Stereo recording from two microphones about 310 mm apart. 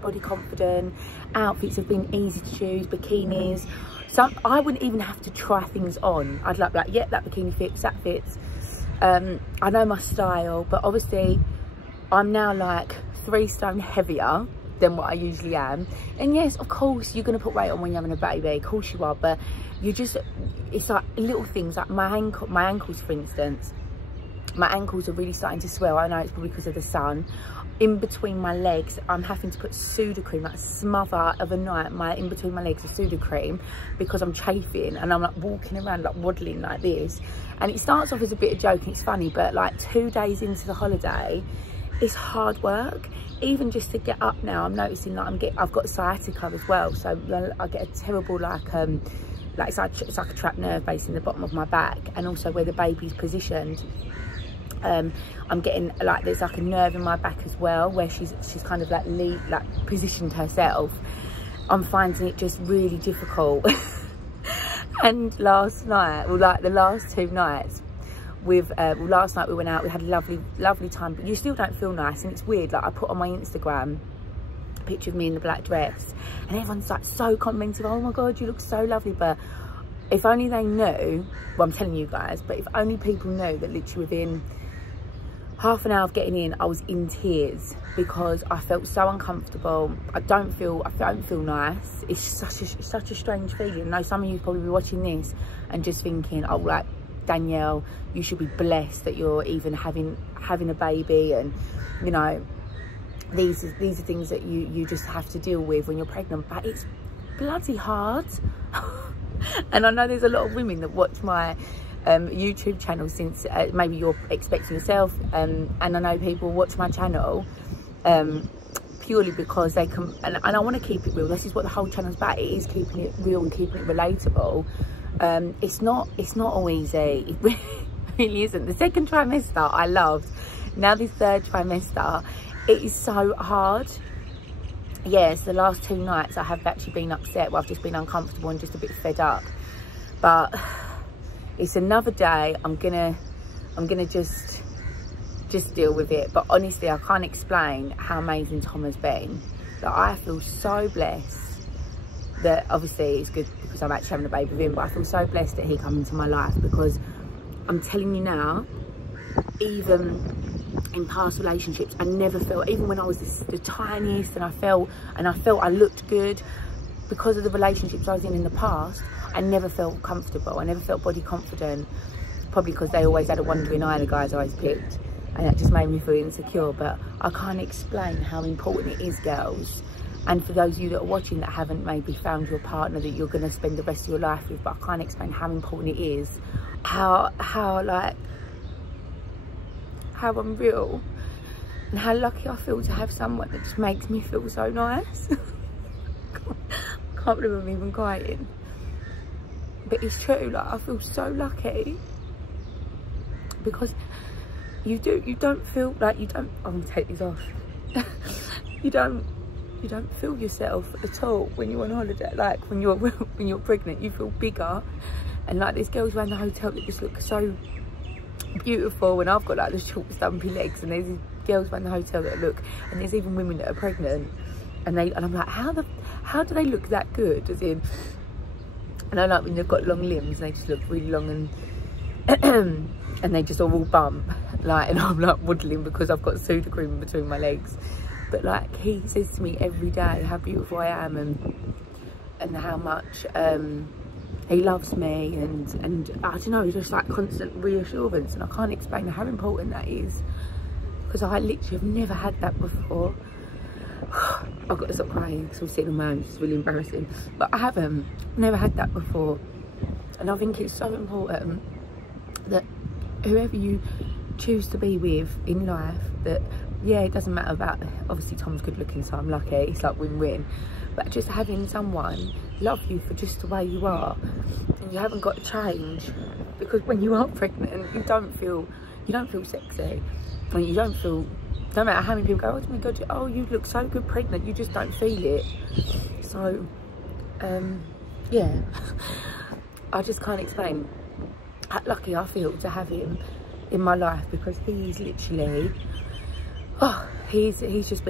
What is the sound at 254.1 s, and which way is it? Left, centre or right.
Speech, centre.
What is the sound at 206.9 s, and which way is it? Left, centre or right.
Speech, centre.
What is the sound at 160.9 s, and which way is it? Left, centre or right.
Speech, centre.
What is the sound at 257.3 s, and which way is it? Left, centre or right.
Speech, centre.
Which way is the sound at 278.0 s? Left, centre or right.
Centre.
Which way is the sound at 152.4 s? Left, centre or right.
Centre.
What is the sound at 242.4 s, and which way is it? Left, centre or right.
Speech, centre.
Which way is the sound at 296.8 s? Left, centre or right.
Centre.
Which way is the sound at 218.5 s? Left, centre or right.
Centre.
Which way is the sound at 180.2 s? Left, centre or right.
Centre.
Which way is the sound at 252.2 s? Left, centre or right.
Centre.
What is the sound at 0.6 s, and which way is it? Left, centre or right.
A woman's voice, centre.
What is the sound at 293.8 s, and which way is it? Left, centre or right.
Speech, centre.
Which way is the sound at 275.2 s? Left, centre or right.
Centre.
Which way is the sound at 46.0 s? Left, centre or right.
Centre.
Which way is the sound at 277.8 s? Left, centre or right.
Centre.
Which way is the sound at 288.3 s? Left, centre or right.
Centre.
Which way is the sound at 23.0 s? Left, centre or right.
Centre.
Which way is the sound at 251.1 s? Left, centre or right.
Centre.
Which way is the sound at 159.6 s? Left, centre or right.
Centre.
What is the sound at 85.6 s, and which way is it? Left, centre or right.
A woman's voice, centre.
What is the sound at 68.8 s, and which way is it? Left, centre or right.
A woman's voice, centre.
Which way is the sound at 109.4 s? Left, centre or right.
Centre.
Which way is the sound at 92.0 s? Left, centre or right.
Centre.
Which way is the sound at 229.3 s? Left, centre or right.
Centre.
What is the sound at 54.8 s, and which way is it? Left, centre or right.
Speech, centre.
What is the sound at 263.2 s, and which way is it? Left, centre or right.
Speech, centre.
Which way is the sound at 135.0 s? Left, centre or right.
Centre.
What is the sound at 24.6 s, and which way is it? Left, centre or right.
A woman's voice, centre.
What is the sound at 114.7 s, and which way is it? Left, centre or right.
Speech, centre.